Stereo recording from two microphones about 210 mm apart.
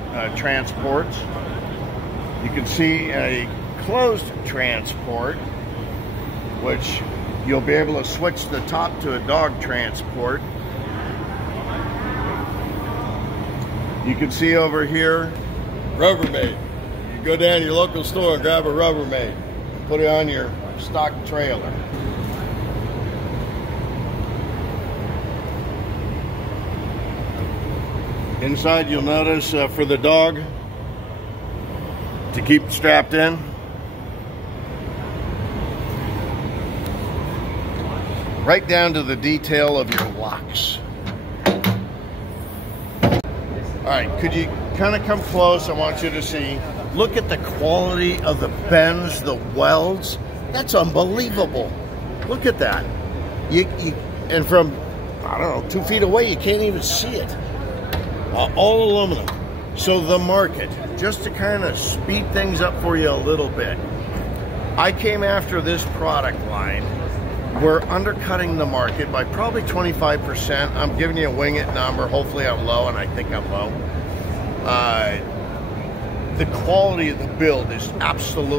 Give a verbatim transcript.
uh, transports. You can see a closed transport, which you'll be able to switch the top to a dog transport. You can see over here, Rubbermaid. You go down to your local store and grab a Rubbermaid, put it on your stock trailer. Inside you'll notice uh, for the dog to keep strapped in. Right down to the detail of your locks. All right, could you kind of come close? I want you to see. Look at the quality of the bends, the welds. That's unbelievable. Look at that. You, you, and from, I don't know, two feet away, you can't even see it. Uh, all aluminum. So the market, just to kind of speed things up for you a little bit, I came after this product line. We're undercutting the market by probably twenty-five percent. I'm giving you a wing it number. Hopefully I'm low, and I think I'm low. Uh, the quality of the build is absolutely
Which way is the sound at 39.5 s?
20° left (ahead or behind).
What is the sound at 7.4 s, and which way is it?
Speech, 10° left (ahead or behind).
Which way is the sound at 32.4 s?
10° left (ahead or behind).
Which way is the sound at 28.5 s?
10° left (ahead or behind).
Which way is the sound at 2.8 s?
5° left (ahead or behind).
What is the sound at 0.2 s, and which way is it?
Speech, 10° left (ahead or behind).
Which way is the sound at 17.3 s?
25° left (ahead or behind).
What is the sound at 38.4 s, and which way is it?
Speech, 20° left (ahead or behind).